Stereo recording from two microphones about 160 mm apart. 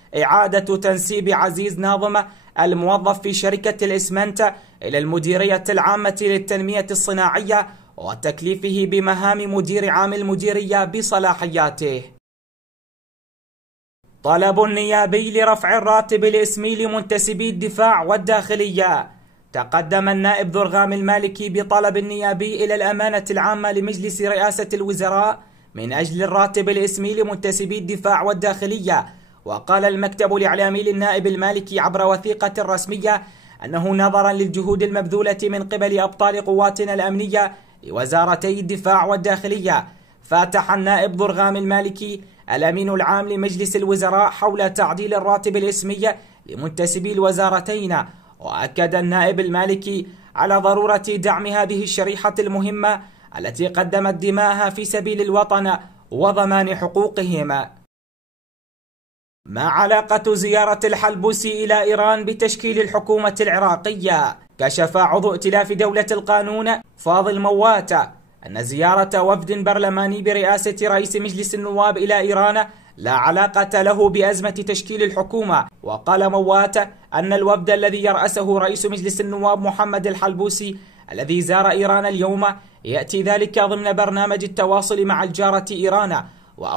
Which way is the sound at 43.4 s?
25° right (ahead or behind).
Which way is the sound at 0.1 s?
25° right (ahead or behind).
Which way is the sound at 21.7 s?
20° right (ahead or behind).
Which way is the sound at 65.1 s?
20° right (ahead or behind).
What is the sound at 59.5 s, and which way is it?
Speech, 25° right (ahead or behind).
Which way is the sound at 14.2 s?
20° right (ahead or behind).